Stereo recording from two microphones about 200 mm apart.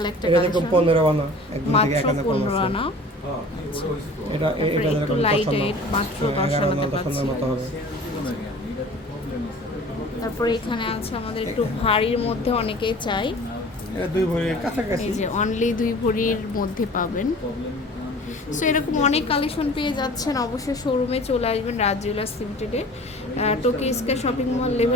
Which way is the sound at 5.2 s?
30° left (ahead or behind).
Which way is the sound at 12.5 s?
30° left (ahead or behind).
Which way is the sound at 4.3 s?
25° right (ahead or behind).